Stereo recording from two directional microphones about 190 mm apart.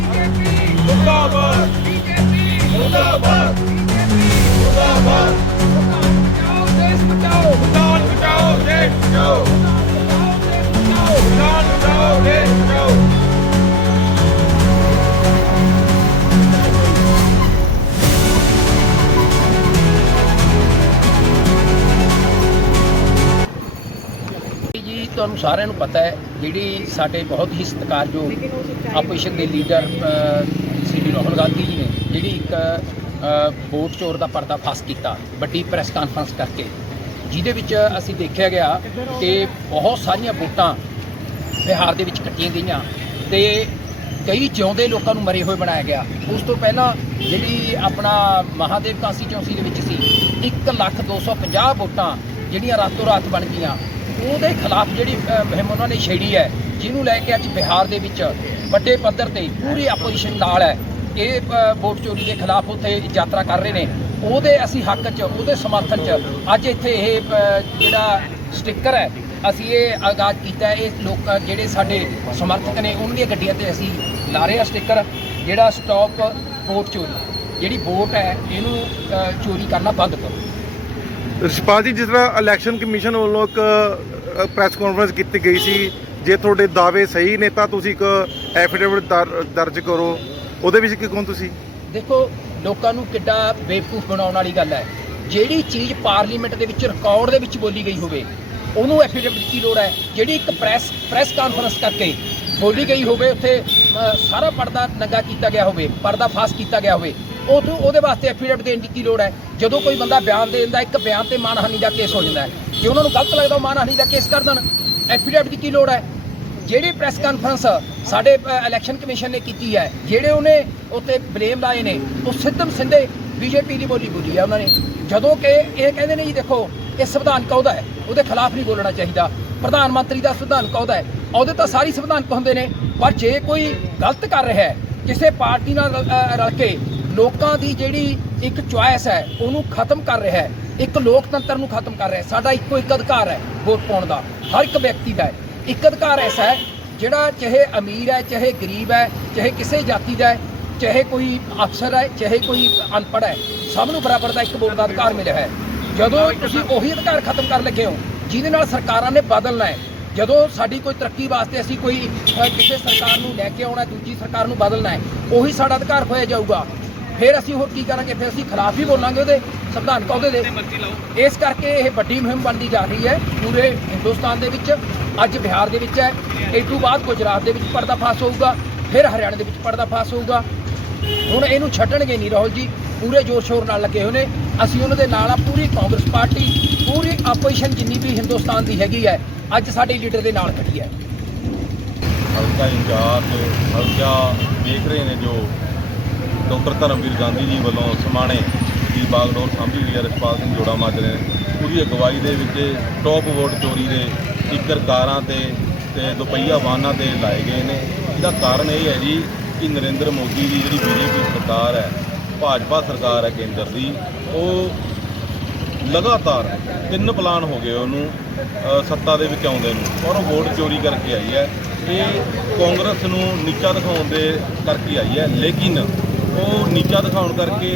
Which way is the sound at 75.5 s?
10° right (ahead or behind).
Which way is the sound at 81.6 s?
5° right (ahead or behind).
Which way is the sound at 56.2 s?
5° right (ahead or behind).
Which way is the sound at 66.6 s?
35° right (ahead or behind).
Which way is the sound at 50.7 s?
10° right (ahead or behind).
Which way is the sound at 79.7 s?
5° right (ahead or behind).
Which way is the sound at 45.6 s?
10° right (ahead or behind).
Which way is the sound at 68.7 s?
5° right (ahead or behind).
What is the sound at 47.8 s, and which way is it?
Speech, 10° right (ahead or behind).